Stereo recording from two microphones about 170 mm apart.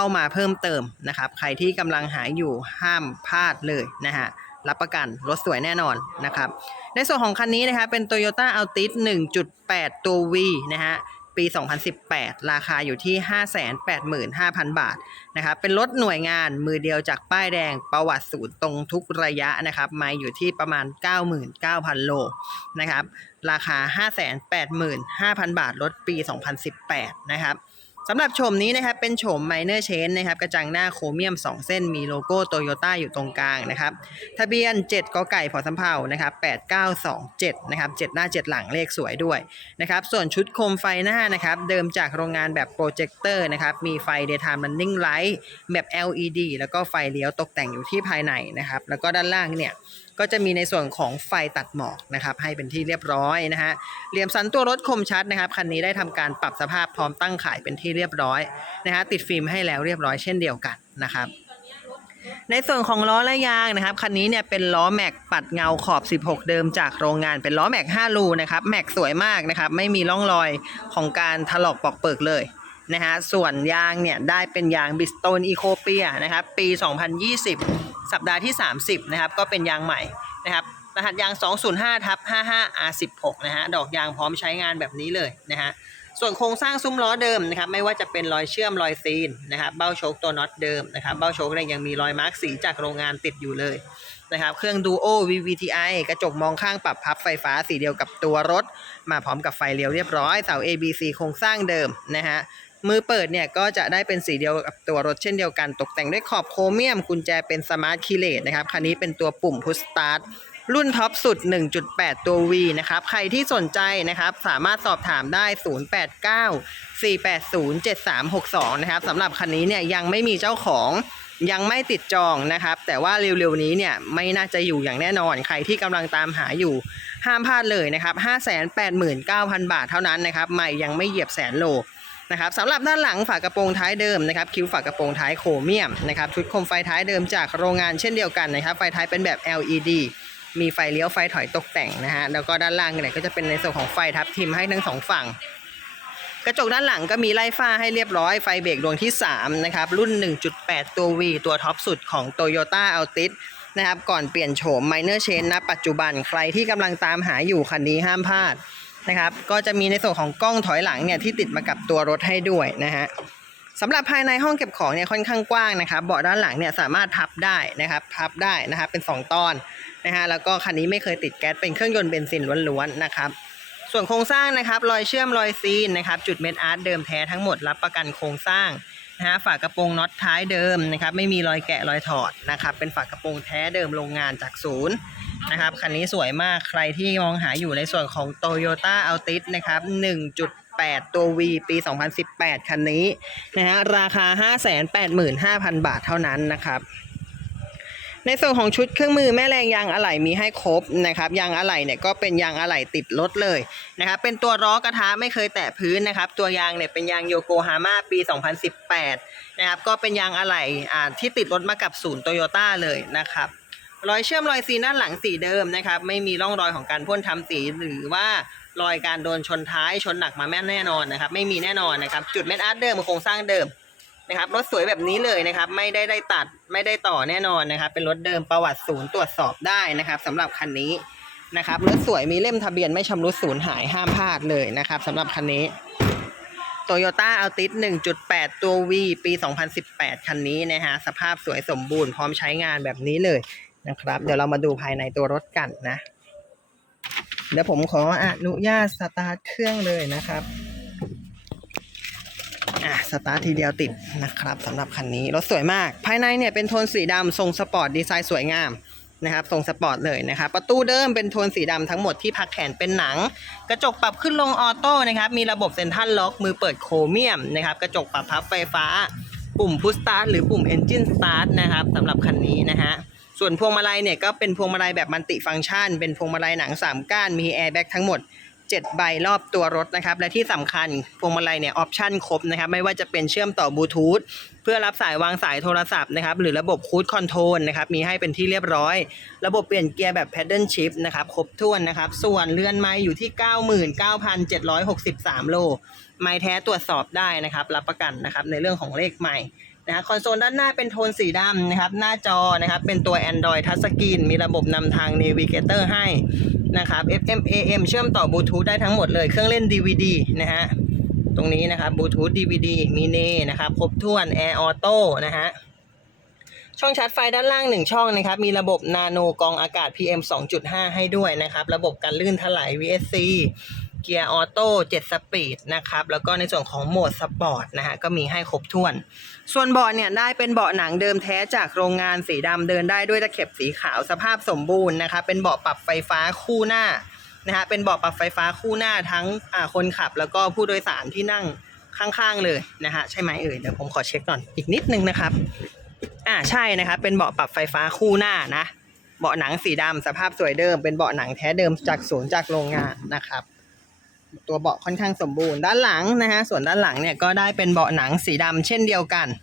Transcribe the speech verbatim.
เข้ามาเพิ่มเติมนะครับใครที่กำลังหาอยู่ห้ามพลาดเลยนะฮะรับประกันรถสวยแน่นอนนะครับในส่วนของคันนี้นะครับเป็น Toyota Altis หนึ่งจุดแปด ตัว V นะฮะปีสองพันสิบแปดราคาอยู่ที่ ห้าแสนแปดหมื่นห้าพัน บาทนะครับเป็นรถหน่วยงานมือเดียวจากป้ายแดงประวัติศูนย์ตรงทุกระยะนะครับไมล์อยู่ที่ประมาณ เก้าหมื่นเก้าพัน โลนะครับราคา ห้าแสนแปดหมื่นห้าพัน บาทรถปีสองพันสิบแปดนะครับสำหรับโฉมนี้นะครับเป็นโฉม Minor Change นะครับกระจังหน้าโครเมียมสองเส้นมีโลโก้ Toyota อยู่ตรงกลางนะครับทะเบียนเจ็ดกไก่ผอสำเภานะครับแปดเก้าสองเจ็ดนะครับเจ็ดหน้าเจ็ดหลังเลขสวยด้วยนะครับส่วนชุดโคมไฟหน้านะครับเดิมจากโรงงานแบบโปรเจคเตอร์นะครับมีไฟ Daytime Running Light แบบ แอล อี ดี แล้วก็ไฟเลี้ยวตกแต่งอยู่ที่ภายในนะครับแล้วก็ด้านล่างเนี่ยก็จะมีในส่วนของไฟตัดหมอกนะครับให้เป็นที่เรียบร้อยนะฮะเหลี่ยมสันตัวรถคมชัดนะครับคันนี้ได้ทำการปรับสภาพพร้อมตั้งขายเป็นที่เรียบร้อยนะฮะติดฟิล์มให้แล้วเรียบร้อยเช่นเดียวกันนะครับในส่วนของล้อและยางนะครับคันนี้เนี่ยเป็นล้อแม็กปัดเงาขอบสิบหกเดิมจากโรงงานเป็นล้อแม็กห้ารูนะครับแม็กสวยมากนะครับไม่มีร่องรอยของการถลอกปอกเปิกเลยนะฮะส่วนยางเนี่ยได้เป็นยาง Bridgestone Ecopia นะครับปีสองพันยี่สิบสัปดาห์ที่สามสิบนะครับก็เป็นยางใหม่นะครับรหัสยาง สองศูนย์ห้า ทับ ห้าห้า อาร์ สิบหก นะฮะดอกยางพร้อมใช้งานแบบนี้เลยนะฮะส่วนโครงสร้างซุ้มล้อเดิมนะครับไม่ว่าจะเป็นรอยเชื่อมรอยซีนนะครับเบ้าโชคตัวน็อตเดิมนะครับเบ้าโชคเนี่ยยังมีรอยมาร์กสีจากโรงงานติดอยู่เลยนะครับเครื่อง Duo วี วี ที ไอ กระจกมองข้างปรับพับไฟฟ้าสีเดียวกับตัวรถมาพร้อมกับไฟเลี้ยวเรียบร้อยเสา เอ บี ซี โครงสร้างเดิมนะฮะมือเปิดเนี่ยก็จะได้เป็นสีเดียวกับตัวรถเช่นเดียวกันตกแต่งด้วยขอบโครเมียมกุญแจเป็นสมาร์ทคีย์เลสนะครับคันนี้เป็นตัวปุ่มพุชสตาร์ทรุ่นท็อปสุด หนึ่งจุดแปด ตัว V นะครับใครที่สนใจนะครับสามารถสอบถามได้ศูนย์ แปด เก้า สี่ แปด ศูนย์ เจ็ด สาม หก สองนะครับสำหรับคันนี้เนี่ยยังไม่มีเจ้าของยังไม่ติดจองนะครับแต่ว่าเร็วๆนี้เนี่ยไม่น่าจะอยู่อย่างแน่นอนใครที่กำลังตามหาอยู่ห้ามพลาดเลยนะครับ ห้าแสนแปดหมื่นเก้าพัน บาทเท่านั้นนะครับใหม่ยังไม่เหยียบแสนโลนะครับสำหรับด้านหลังฝากระโปรงท้ายเดิมนะครับคิ้วฝากระโปรงท้ายโครเมียมนะครับชุดโคมไฟท้ายเดิมจากโรงงานเช่นเดียวกันนะครับไฟท้ายเป็นแบบ แอล อี ดี มีไฟเลี้ยวไฟถอยตกแต่งนะฮะแล้วก็ด้านล่างเนี่ยก็จะเป็นในส่วนของไฟทับทิมให้ทั้งสองฝั่งกระจกด้านหลังก็มีไล่ฟ้าให้เรียบร้อยไฟเบรกดวงที่สามนะครับรุ่น หนึ่งจุดแปด ตัว V ตัวท็อปสุดของ Toyota Altis นะครับก่อนเปลี่ยนโฉม Minor Change ณปัจจุบันใครที่กำลังตามหาอยู่คันนี้ห้ามพลาดนะครับก็จะมีในส่วนของกล้องถอยหลังเนี่ยที่ติดมากับตัวรถให้ด้วยนะฮะสำหรับภายในห้องเก็บของเนี่ยค่อนข้างกว้างนะครับเบาะด้านหลังเนี่ยสามารถพับได้นะครับพับได้นะครับเป็นสองตอนนะฮะแล้วก็คันนี้ไม่เคยติดแก๊สเป็นเครื่องยนต์เบนซินล้วนๆนะครับส่วนโครงสร้างนะครับรอยเชื่อมรอยซีนนะครับจุดเม็ดอาร์ตเดิมแท้ทั้งหมดรับประกันโครงสร้างนะฮะฝากระโปรงน็อตท้ายเดิมนะครับไม่มีรอยแกะรอยถอดนะครับเป็นฝากระโปรงแท้เดิมโรงงานจากศูนย์นะครับคันนี้สวยมากใครที่มองหาอยู่ในส่วนของ Toyota Altis นะครับ หนึ่งจุดแปด ตัว V ปีสองพันสิบแปดคันนี้นะฮะราคา ห้าแสนแปดหมื่นห้าพัน บาทเท่านั้นนะครับ ในส่วนของชุดเครื่องมือแม่แรงยางอะไหล่มีให้ครบนะครับยางอะไหล่เนี่ยก็เป็นยางอะไหล่ติดรถเลยนะครับเป็นตัวล้อกระทะไม่เคยแตะพื้นนะครับตัวยางเนี่ยเป็นยางโยโกฮาม่าปีสองพันสิบแปดนะครับก็เป็นยางอะไหล่อ่าที่ติดรถมากับศูนย์โตโยต้าเลยนะครับรอยเชื่อมรอยซีนด้านหลังสีเดิมนะครับไม่มีร่องรอยของการพ่นทำสีหรือว่ารอยการโดนชนท้ายชนหนักมาแม่นแน่นอนนะครับไม่มีแน่นอนนะครับจุดเม็ดอาร์ตเดิมโครงสร้างเดิมนะครับรถสวยแบบนี้เลยนะครับไม่ได้ได้ตัดไม่ได้ต่อแน่นอนนะครับเป็นรถเดิมประวัติศูนย์ตรวจสอบได้นะครับสำหรับคันนี้นะครับรถสวยมีเล่มทะเบียนไม่ชำรุดสูญหายห้ามพลาดเลยนะครับสำหรับคันนี้ Toyota Altis หนึ่งจุดแปด ตัว V ปีสองพันสิบแปดคันนี้นะฮะสภาพสวยสมบูรณ์พร้อมใช้งานแบบนี้เลยนะครับเดี๋ยวเรามาดูภายในตัวรถกันนะเดี๋ยวผมขออนุญาตสตาร์ทเครื่องเลยนะครับอ่ะสตาร์ททีเดียวติดนะครับสำหรับคันนี้รถสวยมากภายในเนี่ยเป็นโทนสีดำทรงสปอร์ตดีไซน์สวยงามนะครับทรงสปอร์ตเลยนะครับประตูเดิมเป็นโทนสีดำทั้งหมดที่พักแขนเป็นหนังกระจกปรับขึ้นลงออโต้นะครับมีระบบเซ็นทรัลล็อกมือเปิดโครเมียมนะครับกระจกปรับพับไฟฟ้าปุ่มพุชสตาร์ทหรือปุ่มเอนจินสตาร์ทนะครับสำหรับคันนี้นะฮะส่วนพวงมาลัยเนี่ยก็เป็นพวงมาลัยแบบมัลติฟังก์ชันเป็นพวงมาลัยหนังสามก้านมีแอร์แบ็กทั้งหมดเจ็ดใบรอบตัวรถนะครับและที่สำคัญพวงมาลัยเนี่ยออปชั่นครบนะครับไม่ว่าจะเป็นเชื่อมต่อบลูทูธเพื่อรับสายวางสายโทรศัพท์นะครับหรือระบบครูซคอนโทรลนะครับมีให้เป็นที่เรียบร้อยระบบเปลี่ยนเกียร์แบบ Paddle Shift นะครับครบถ้วนนะครับส่วนเรือนไมล์อยู่ที่ เก้าหมื่นเก้าพันเจ็ดร้อยหกสิบสาม โลไมล์แท้ตรวจสอบได้นะครับรับประกันนะครับในเรื่องของเลขไมล์นะคอนโซลด้านหน้าเป็นโทนสีดำนะครับหน้าจอนะครับเป็นตัว Android Touch Screen มีระบบนำทาง Navigator ให้นะครับ เอฟ เอ็ม เอ เอ็ม เชื่อมต่อบลูทูธได้ทั้งหมดเลยเครื่องเล่น ดี วี ดี นะฮะตรงนี้นะครับบลูทูธ ดี วี ดี มีเนนะครับครบถ้วน Air Auto นะฮะช่องชาร์จไฟด้านล่างหนึ่งช่องนะครับมีระบบนาโนกรองอากาศ พี เอ็ม สองจุดห้า ให้ด้วยนะครับระบบกันลื่นถลาย วี เอส ซี เกียร์ออโต้เจ็ดสปีดนะครับแล้วก็ในส่วนของโหมดสปอร์ตนะฮะก็มีให้ครบถ้วนส่วนเบาะเนี่ยได้เป็นเบาะหนังเดิมแท้จากโรงงานสีดำเดินได้ด้วยตะเข็บสีขาวสภาพสมบูรณ์นะครับเป็นเบาะปรับไฟฟ้าคู่หน้านะฮะเป็นเบาะปรับไฟฟ้าคู่หน้าทั้งอ่าคนขับแล้วก็ผู้โดยสารที่นั่งข้างๆเลยนะฮะใช่ไหมเอ่ยเดี๋ยวผมขอเช็คก่อนอีกนิดนึงนะครับอ่าใช่นะครับเป็นเบาะปรับไฟฟ้าคู่หน้านะเบาะหนังสีดำสภาพสวยเดิมเป็นเบาะหนังแท้เดิมจากศูนย์จากโรงงานนะครับตัวเบาะค่อนข้างสมบูรณ์ด้านหลังนะฮะส่วนด้านหลังเนี่ยก็ได้เป็นเบาะหนังสีดำเช่นเดียวกัน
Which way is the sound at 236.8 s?
20° right (ahead or behind).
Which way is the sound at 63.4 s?
5° right (ahead or behind).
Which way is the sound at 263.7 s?
Centre (ahead or behind).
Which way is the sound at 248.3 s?
Centre (ahead or behind).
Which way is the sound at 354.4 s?
Centre (ahead or behind).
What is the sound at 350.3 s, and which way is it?
Speech, 15° right (ahead or behind).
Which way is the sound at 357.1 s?
30° right (ahead or behind).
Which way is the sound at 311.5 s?
15° left (ahead or behind).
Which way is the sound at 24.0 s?
Centre (ahead or behind).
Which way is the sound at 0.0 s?
Centre (ahead or behind).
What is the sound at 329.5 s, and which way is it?
A man's voice, 15° right (ahead or behind).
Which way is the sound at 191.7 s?
10° right (ahead or behind).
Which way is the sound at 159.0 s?
10° right (ahead or behind).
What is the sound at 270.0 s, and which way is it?
Speech, 15° right (ahead or behind).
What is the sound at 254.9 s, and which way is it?
Speech, 5° left (ahead or behind).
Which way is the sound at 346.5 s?
Centre (ahead or behind).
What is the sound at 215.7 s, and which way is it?
A man's voice, 5° left (ahead or behind).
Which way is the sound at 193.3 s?
40° right (ahead or behind).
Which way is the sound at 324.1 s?
10° left (ahead or behind).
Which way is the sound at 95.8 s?
Centre (ahead or behind).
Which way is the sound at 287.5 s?
Centre (ahead or behind).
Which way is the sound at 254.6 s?
15° left (ahead or behind).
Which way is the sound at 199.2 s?
15° right (ahead or behind).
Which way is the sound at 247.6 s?
40° left (ahead or behind).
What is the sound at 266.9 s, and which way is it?
Speech, 15° right (ahead or behind).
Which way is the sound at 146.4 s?
Centre (ahead or behind).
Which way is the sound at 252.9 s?
20° right (ahead or behind).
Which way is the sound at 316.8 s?
20° left (ahead or behind).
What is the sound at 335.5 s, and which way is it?
Speech, centre (ahead or behind).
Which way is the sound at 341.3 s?
20° left (ahead or behind).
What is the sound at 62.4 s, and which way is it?
Speech, 10° right (ahead or behind).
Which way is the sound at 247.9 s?
20° left (ahead or behind).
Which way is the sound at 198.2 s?
Centre (ahead or behind).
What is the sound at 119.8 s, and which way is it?
Speech, centre (ahead or behind).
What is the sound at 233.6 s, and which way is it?
Speech, 35° right (ahead or behind).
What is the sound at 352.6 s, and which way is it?
Speech, 10° left (ahead or behind).